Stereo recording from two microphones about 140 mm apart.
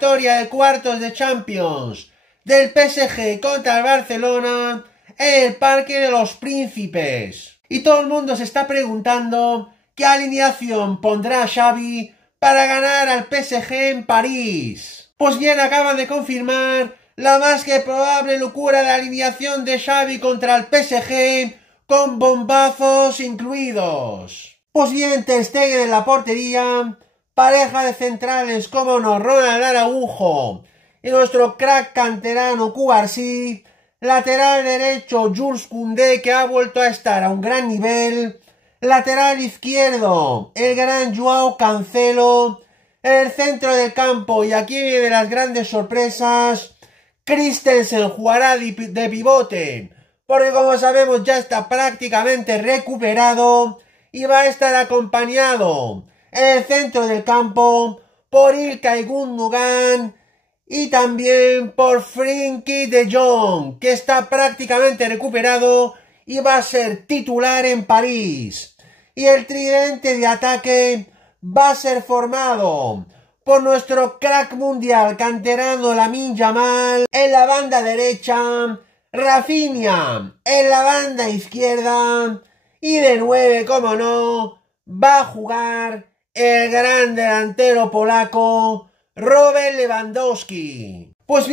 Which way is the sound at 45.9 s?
20° right (ahead or behind).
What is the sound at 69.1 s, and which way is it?
Speech, 15° right (ahead or behind).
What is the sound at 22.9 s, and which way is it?
Speech, 15° right (ahead or behind).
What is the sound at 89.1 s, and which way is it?
Speech, 5° right (ahead or behind).